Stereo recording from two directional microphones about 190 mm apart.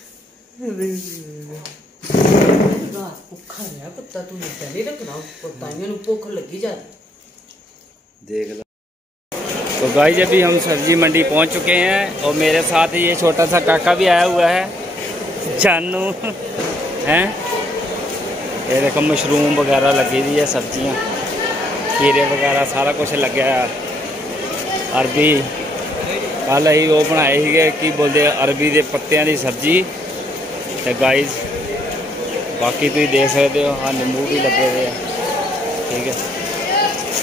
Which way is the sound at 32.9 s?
5° right (ahead or behind).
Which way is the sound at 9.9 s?
5° right (ahead or behind).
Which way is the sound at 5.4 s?
Centre (ahead or behind).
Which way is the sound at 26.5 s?
15° right (ahead or behind).